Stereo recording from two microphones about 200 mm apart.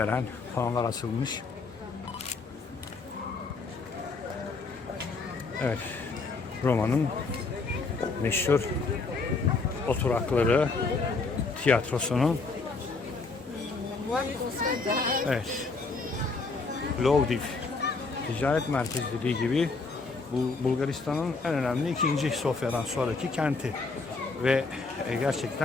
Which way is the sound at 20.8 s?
Centre (ahead or behind).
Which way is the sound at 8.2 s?
10° left (ahead or behind).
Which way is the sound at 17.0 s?
Centre (ahead or behind).